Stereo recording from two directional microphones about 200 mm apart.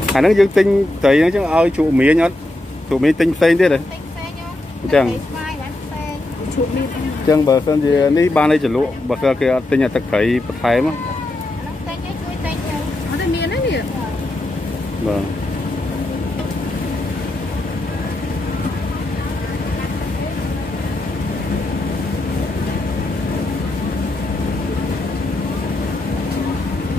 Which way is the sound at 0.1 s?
Centre (ahead or behind).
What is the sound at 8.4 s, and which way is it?
Speech, centre (ahead or behind).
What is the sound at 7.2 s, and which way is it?
Speech, 20° left (ahead or behind).